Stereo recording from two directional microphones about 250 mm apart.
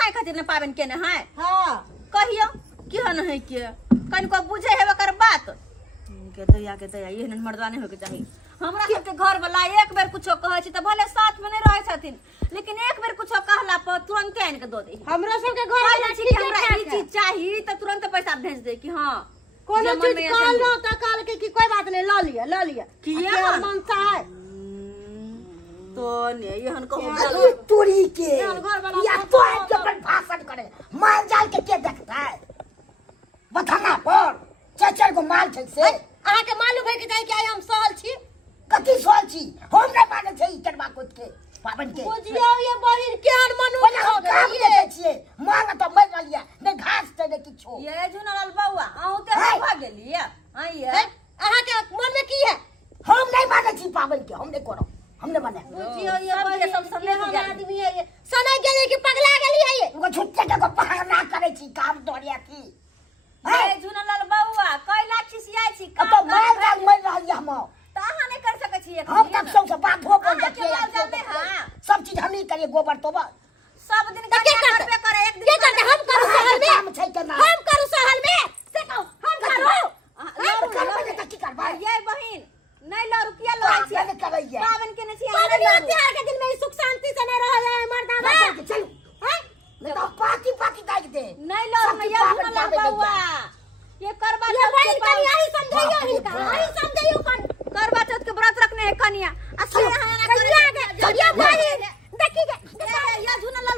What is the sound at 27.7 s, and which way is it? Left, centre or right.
Speech, centre.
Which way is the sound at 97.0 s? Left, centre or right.
Centre.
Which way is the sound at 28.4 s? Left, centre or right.
Centre.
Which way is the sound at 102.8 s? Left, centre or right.
Right.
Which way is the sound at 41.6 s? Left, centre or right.
Centre.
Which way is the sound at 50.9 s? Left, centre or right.
Centre.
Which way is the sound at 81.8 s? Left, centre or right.
Centre.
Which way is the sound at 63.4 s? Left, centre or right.
Centre.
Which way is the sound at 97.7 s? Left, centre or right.
Centre.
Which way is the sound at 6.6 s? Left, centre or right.
Centre.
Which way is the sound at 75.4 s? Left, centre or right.
Centre.